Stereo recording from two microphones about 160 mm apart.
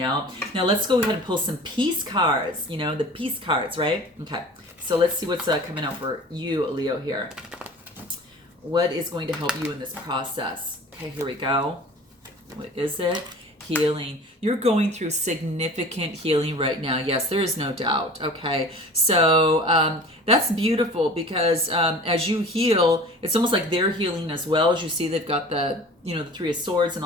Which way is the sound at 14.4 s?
40° right (ahead or behind).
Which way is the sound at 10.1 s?
30° right (ahead or behind).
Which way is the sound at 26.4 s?
25° right (ahead or behind).